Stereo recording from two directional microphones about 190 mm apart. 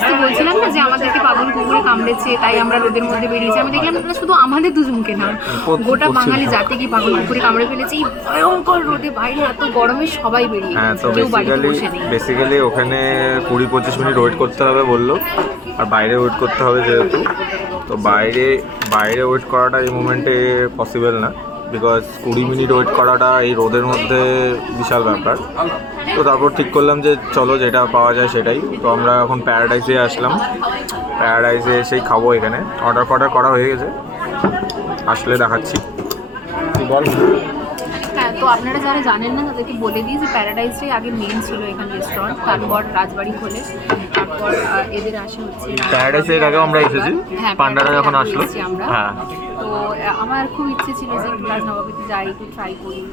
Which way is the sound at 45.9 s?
10° right (ahead or behind).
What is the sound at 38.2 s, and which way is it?
Speech, 15° right (ahead or behind).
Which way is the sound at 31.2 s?
15° right (ahead or behind).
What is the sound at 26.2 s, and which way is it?
A man's voice, 35° right (ahead or behind).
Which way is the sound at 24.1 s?
35° right (ahead or behind).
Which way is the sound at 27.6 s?
20° right (ahead or behind).